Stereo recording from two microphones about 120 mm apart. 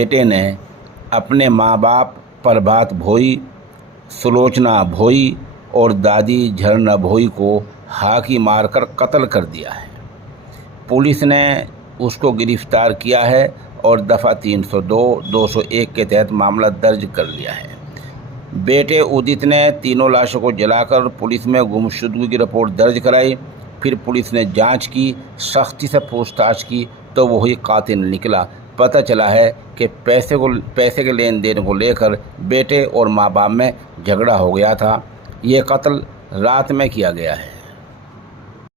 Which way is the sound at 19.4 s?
60° right (ahead or behind).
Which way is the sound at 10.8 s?
60° right (ahead or behind).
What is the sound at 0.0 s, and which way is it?
Speech, 55° right (ahead or behind).